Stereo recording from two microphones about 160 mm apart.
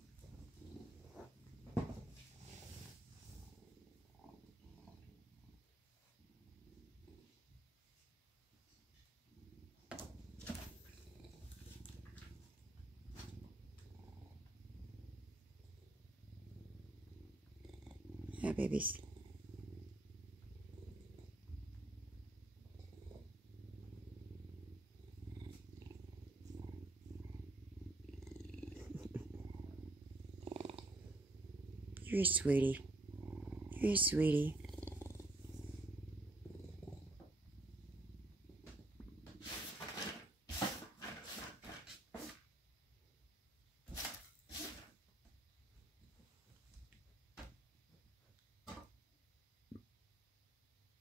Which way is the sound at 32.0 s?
10° right (ahead or behind).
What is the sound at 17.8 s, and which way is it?
Purr, 10° right (ahead or behind).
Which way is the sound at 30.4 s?
35° right (ahead or behind).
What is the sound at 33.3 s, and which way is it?
Purr, 10° right (ahead or behind).